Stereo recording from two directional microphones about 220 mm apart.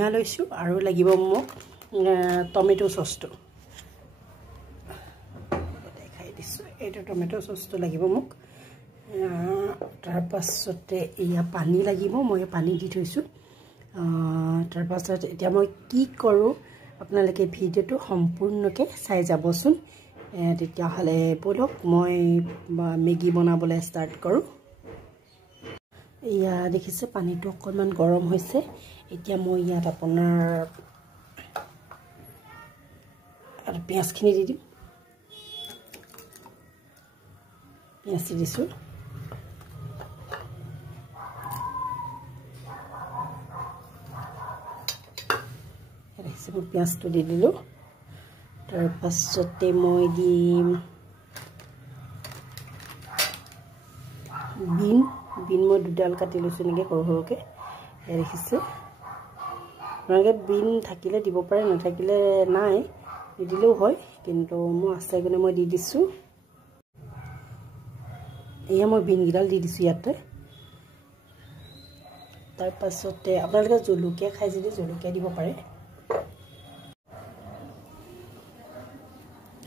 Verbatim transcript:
লৈছো আৰু লাগিব মোক টমেটো সসটো দেখাই দিছো এটা টমেটো সসটো লাগিব মোক তাৰ পাছতে ইয়া পানী লাগিব মই পানী দি থৈছো তাৰ পাছত এতিয়া মই কি কৰো আপোনালোকে ভিডিওটো সম্পূৰ্ণকে চাই যাবচোন তেতিয়া হলে বলক মই মেগি বনাবলৈ ষ্টাৰ্ট কৰো ইয়া দেখিছে পানীটো অকমান গৰম হৈছে এতিয়া মই ইয়াত আপোনাৰ আৰু পিয়াজখিনি দি দিম পিয়াজ দিছো এসে পিয়াজটো দি দিলো তাৰ পাছতে মই দিম বিন বিন মই দুডাল কাটি লৈছো নেকি সৰু সৰুকে দেখিছে আপোনালোকে বিন থাকিলে দিব পাৰে নাথাকিলে নাই দিলেও হয় কিন্তু মই আছে গনে মই দি দিছো এয়া মই বিন গিডাল দি দিছো ইয়াতে তাৰ পাছতে আপোনালোকে জলকীয়া খাই যদি জলকীয়া দিব পাৰে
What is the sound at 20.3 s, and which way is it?
Speech, 15° right (ahead or behind).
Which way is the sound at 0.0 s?
10° right (ahead or behind).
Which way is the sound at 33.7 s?
20° right (ahead or behind).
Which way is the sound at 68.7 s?
10° right (ahead or behind).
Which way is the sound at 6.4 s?
5° right (ahead or behind).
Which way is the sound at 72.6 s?
15° right (ahead or behind).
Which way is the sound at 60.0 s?
10° right (ahead or behind).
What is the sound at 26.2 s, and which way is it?
Speech, 15° right (ahead or behind).